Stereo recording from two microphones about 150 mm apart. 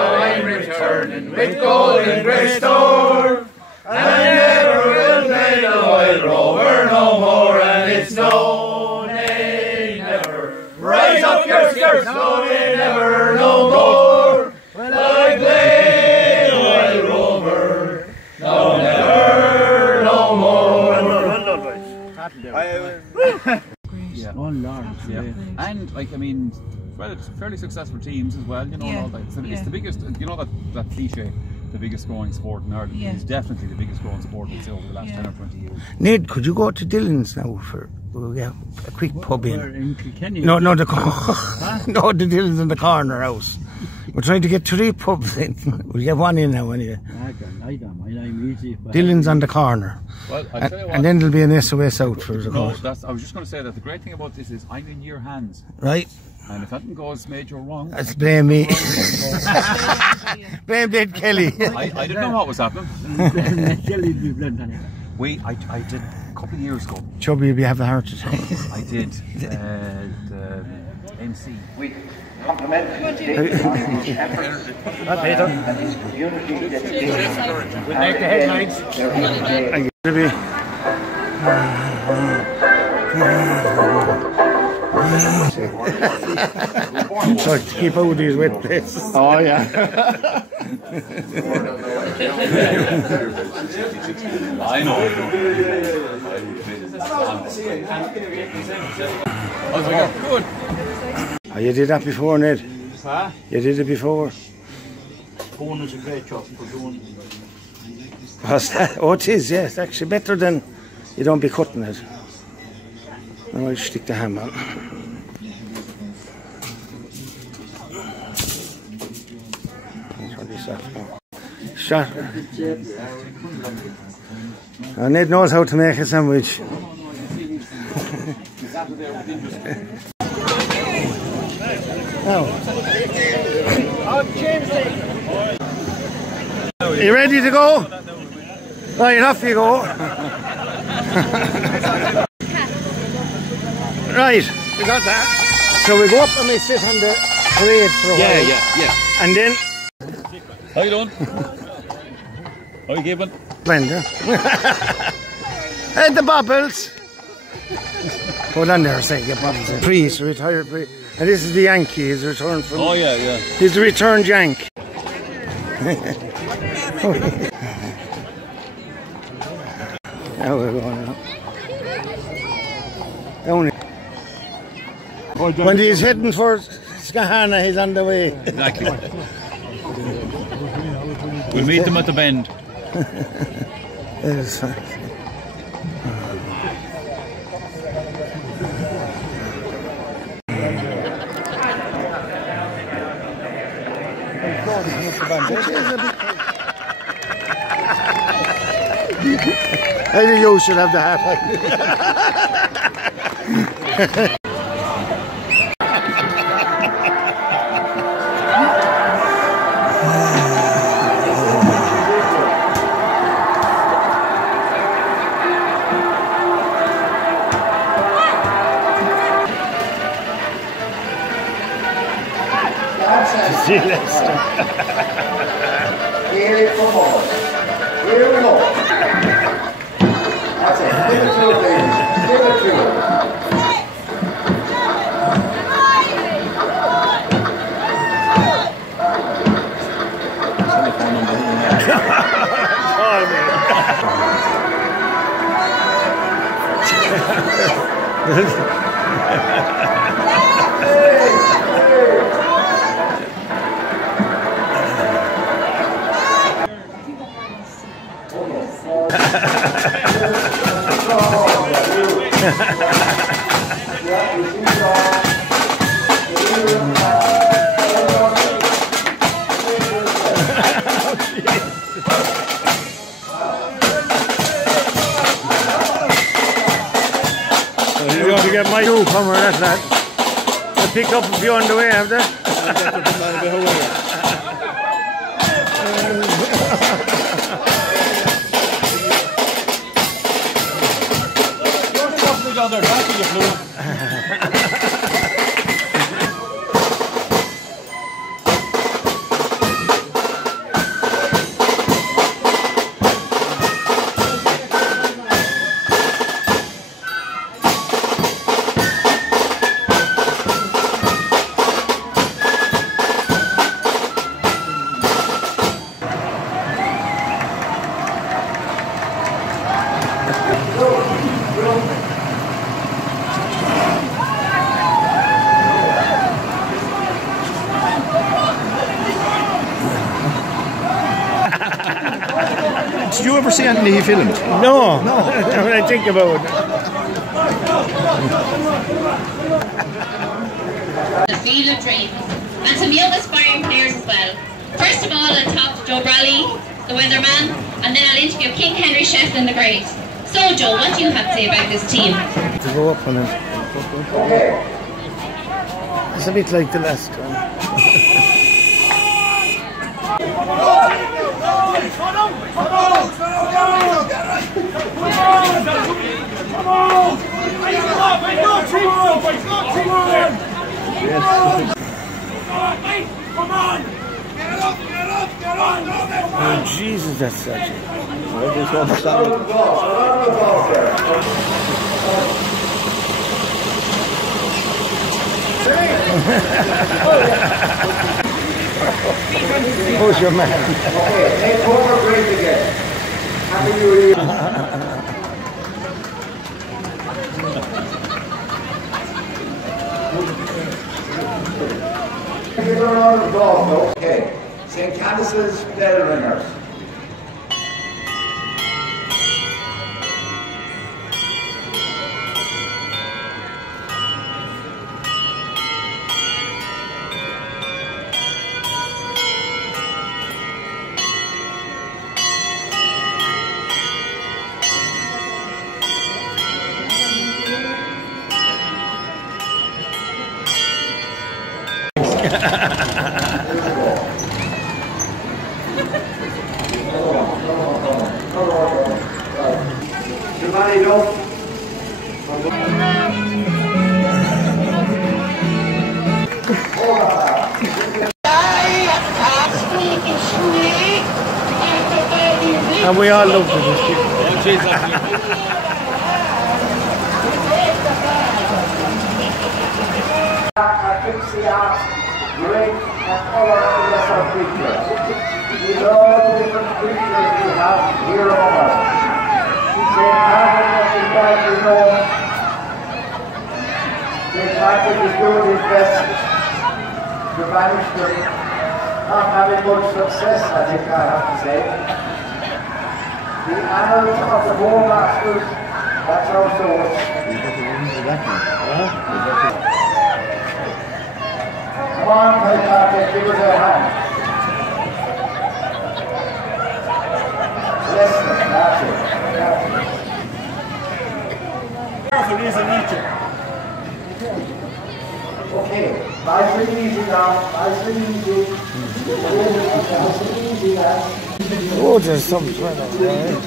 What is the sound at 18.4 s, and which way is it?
Mantra, 35° left (ahead or behind).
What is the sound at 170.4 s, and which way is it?
Speech, 5° left (ahead or behind).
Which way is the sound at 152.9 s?
45° right (ahead or behind).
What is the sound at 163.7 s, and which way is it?
Speech, centre (ahead or behind).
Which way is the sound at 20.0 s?
10° left (ahead or behind).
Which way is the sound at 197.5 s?
15° left (ahead or behind).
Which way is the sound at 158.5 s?
5° left (ahead or behind).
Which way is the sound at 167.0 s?
15° right (ahead or behind).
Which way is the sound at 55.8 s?
5° left (ahead or behind).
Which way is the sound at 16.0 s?
50° left (ahead or behind).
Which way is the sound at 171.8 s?
90° right.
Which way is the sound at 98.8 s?
Centre (ahead or behind).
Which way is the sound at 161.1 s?
15° right (ahead or behind).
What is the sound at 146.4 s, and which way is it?
Speech, 30° left (ahead or behind).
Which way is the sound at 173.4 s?
20° left (ahead or behind).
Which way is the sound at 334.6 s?
5° left (ahead or behind).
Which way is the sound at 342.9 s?
15° right (ahead or behind).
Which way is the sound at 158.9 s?
15° left (ahead or behind).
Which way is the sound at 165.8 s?
5° right (ahead or behind).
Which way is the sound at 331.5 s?
5° right (ahead or behind).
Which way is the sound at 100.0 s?
20° right (ahead or behind).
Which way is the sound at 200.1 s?
25° left (ahead or behind).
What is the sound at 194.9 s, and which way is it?
Speech, 15° left (ahead or behind).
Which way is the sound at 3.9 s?
15° left (ahead or behind).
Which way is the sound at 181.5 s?
70° right (ahead or behind).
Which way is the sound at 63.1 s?
10° left (ahead or behind).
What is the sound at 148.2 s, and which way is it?
Speech, 90° left.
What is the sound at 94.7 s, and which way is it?
Speech, 5° left (ahead or behind).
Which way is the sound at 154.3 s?
5° right (ahead or behind).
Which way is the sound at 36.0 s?
10° left (ahead or behind).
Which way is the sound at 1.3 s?
Centre (ahead or behind).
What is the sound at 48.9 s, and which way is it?
Speech, 5° left (ahead or behind).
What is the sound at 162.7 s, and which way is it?
Speech, 40° right (ahead or behind).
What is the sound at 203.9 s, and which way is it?
Speech, 10° left (ahead or behind).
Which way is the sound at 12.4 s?
15° left (ahead or behind).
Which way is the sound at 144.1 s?
Centre (ahead or behind).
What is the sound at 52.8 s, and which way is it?
Speech, 15° right (ahead or behind).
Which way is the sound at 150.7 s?
40° right (ahead or behind).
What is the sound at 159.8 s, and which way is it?
Speech, 45° right (ahead or behind).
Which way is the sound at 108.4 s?
Centre (ahead or behind).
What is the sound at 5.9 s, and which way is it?
Mantra, 25° left (ahead or behind).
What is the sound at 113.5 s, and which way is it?
Speech, 5° right (ahead or behind).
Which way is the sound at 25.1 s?
25° right (ahead or behind).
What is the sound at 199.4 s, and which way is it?
Run, 80° left.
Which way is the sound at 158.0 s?
90° right.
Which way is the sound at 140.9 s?
5° left (ahead or behind).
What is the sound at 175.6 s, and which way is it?
A man's voice, 30° left (ahead or behind).